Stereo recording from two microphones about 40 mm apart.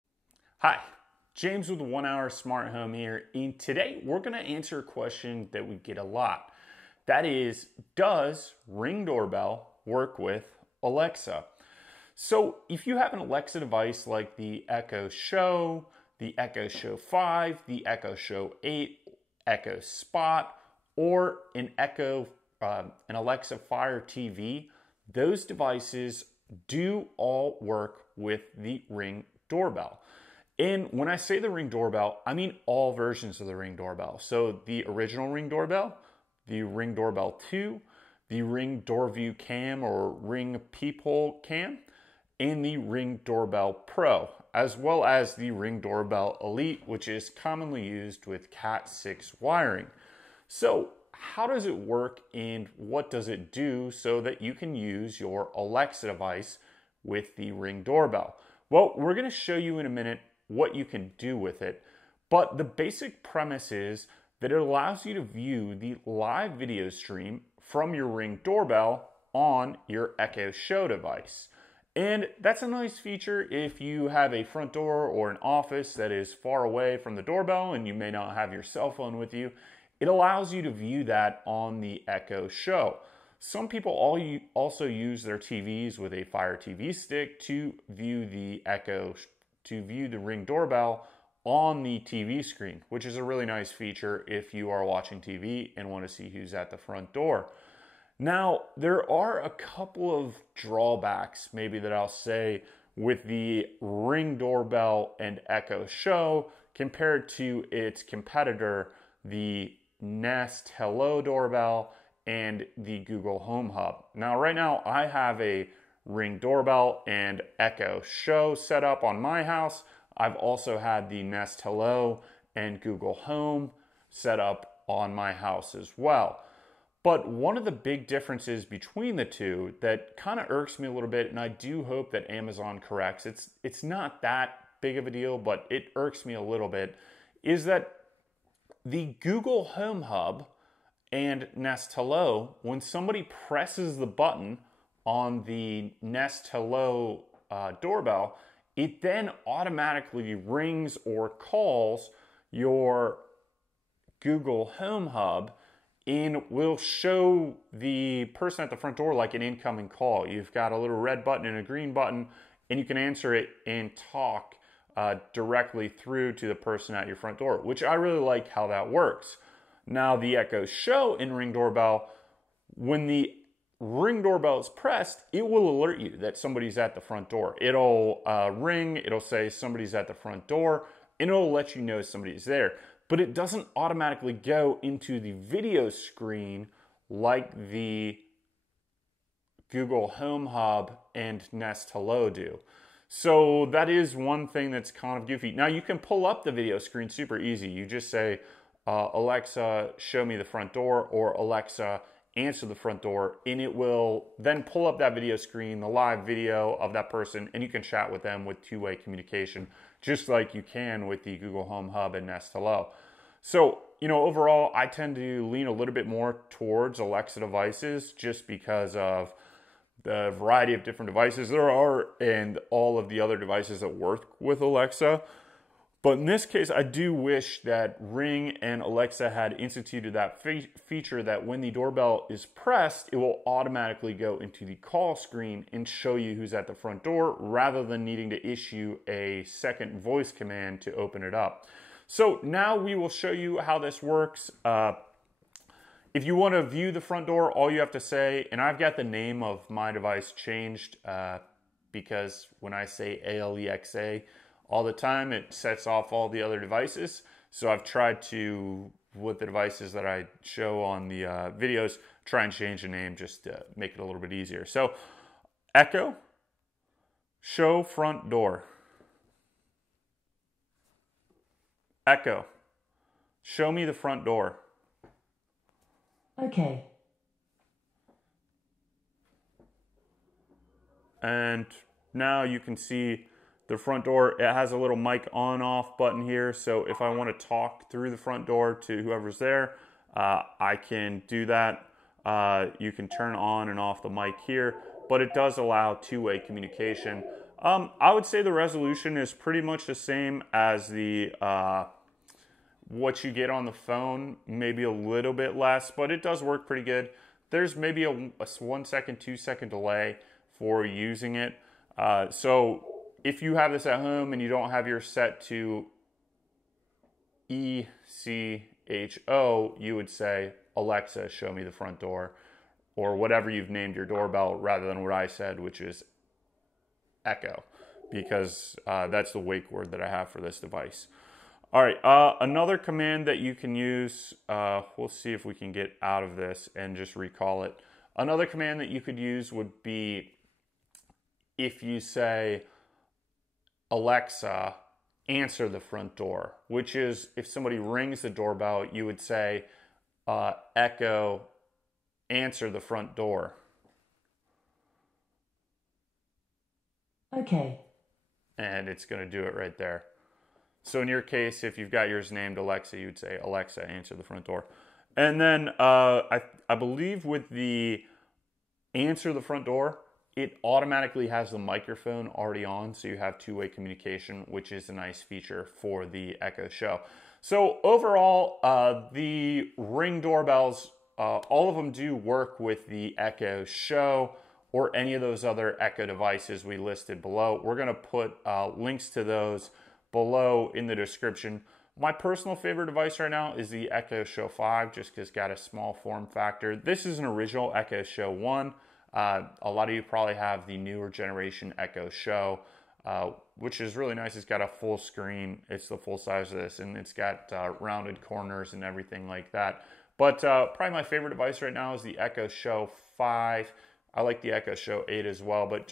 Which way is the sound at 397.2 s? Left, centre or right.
Right.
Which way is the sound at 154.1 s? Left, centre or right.
Right.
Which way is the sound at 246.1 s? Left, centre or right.
Centre.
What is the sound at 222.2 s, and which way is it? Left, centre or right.
Speech, right.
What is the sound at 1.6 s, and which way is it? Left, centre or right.
Speech, centre.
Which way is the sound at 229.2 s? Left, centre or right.
Right.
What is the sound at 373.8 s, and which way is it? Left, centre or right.
Speech, centre.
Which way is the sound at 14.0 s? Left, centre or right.
Centre.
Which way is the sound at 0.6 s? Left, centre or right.
Right.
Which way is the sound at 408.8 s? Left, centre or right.
Right.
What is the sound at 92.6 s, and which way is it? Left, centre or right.
Speech, centre.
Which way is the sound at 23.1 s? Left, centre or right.
Right.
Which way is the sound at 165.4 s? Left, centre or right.
Right.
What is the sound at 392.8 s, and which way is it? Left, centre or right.
Speech, right.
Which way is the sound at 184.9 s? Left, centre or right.
Right.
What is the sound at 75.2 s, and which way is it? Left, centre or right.
Speech, right.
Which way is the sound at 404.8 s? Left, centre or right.
Right.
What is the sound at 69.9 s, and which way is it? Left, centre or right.
Speech, right.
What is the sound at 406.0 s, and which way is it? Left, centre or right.
Speech, right.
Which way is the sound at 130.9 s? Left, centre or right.
Right.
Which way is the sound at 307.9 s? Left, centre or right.
Centre.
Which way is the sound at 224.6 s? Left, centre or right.
Centre.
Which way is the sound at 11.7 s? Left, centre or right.
Right.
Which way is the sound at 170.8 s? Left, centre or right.
Right.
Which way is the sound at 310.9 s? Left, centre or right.
Right.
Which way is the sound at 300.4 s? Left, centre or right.
Right.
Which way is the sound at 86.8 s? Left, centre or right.
Right.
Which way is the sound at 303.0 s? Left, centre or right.
Centre.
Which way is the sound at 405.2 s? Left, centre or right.
Centre.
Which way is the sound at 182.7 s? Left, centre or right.
Right.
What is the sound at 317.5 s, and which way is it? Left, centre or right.
Speech, centre.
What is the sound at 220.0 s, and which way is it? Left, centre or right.
Speech, right.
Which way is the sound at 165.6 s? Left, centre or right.
Right.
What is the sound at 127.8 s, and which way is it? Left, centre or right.
Speech, right.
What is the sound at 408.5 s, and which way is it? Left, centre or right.
Speech, right.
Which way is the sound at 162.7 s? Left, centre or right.
Right.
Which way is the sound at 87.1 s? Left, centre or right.
Right.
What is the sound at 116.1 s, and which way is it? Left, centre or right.
Speech, right.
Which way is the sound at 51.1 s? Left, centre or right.
Right.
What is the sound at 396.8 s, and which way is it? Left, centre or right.
Speech, right.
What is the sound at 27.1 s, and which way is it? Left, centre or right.
Speech, right.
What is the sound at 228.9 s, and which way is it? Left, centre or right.
Speech, right.